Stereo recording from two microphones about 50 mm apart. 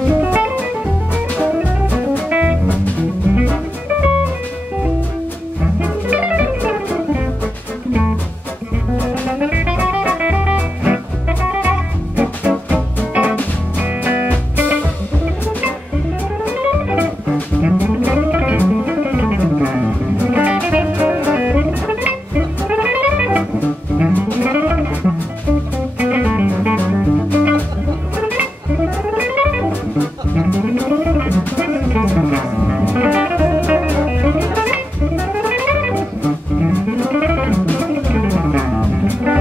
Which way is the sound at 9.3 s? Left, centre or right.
Right.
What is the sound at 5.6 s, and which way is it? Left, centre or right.
Music, right.